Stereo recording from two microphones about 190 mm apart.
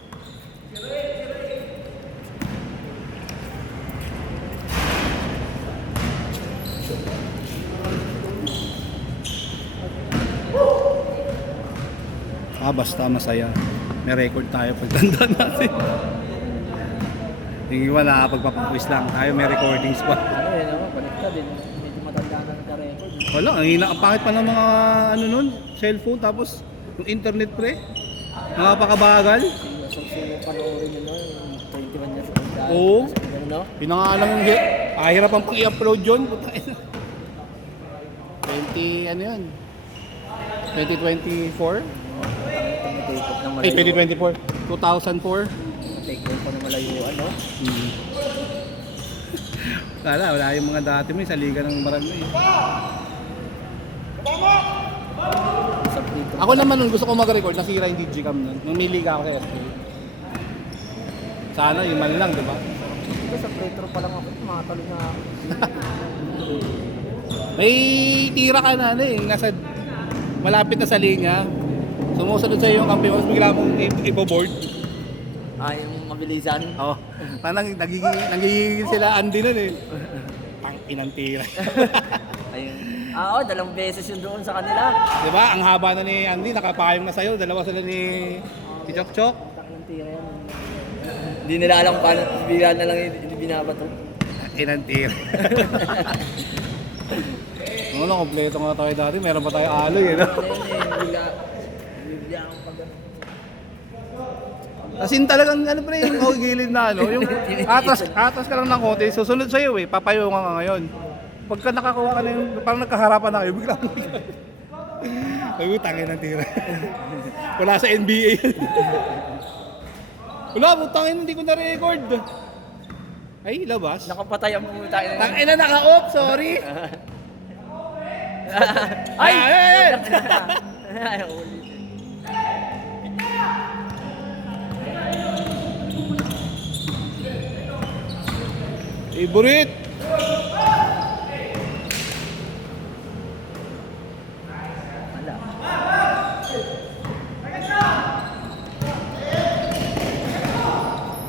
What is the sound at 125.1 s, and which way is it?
Speech, 45° right (ahead or behind).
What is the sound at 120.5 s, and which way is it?
Speech, 35° right (ahead or behind).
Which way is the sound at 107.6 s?
10° right (ahead or behind).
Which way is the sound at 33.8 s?
25° right (ahead or behind).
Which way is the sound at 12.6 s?
40° left (ahead or behind).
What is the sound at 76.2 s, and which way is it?
A man's voice, 25° left (ahead or behind).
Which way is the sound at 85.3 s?
35° right (ahead or behind).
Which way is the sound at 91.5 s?
45° left (ahead or behind).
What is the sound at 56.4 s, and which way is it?
A man's voice, 25° right (ahead or behind).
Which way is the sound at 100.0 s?
10° right (ahead or behind).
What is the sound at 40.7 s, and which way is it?
Speech, 25° right (ahead or behind).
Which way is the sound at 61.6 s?
25° right (ahead or behind).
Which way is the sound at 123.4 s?
40° right (ahead or behind).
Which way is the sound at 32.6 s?
50° left (ahead or behind).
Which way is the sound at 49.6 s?
65° left (ahead or behind).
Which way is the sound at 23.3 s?
60° left (ahead or behind).